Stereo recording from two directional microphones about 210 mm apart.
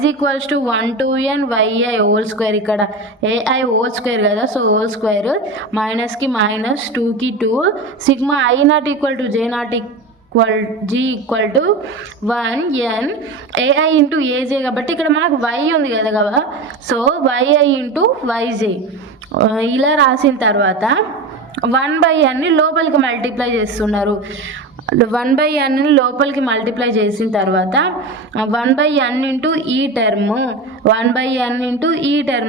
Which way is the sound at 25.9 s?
65° right (ahead or behind).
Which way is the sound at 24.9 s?
60° right (ahead or behind).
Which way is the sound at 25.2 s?
45° right (ahead or behind).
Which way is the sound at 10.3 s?
60° right (ahead or behind).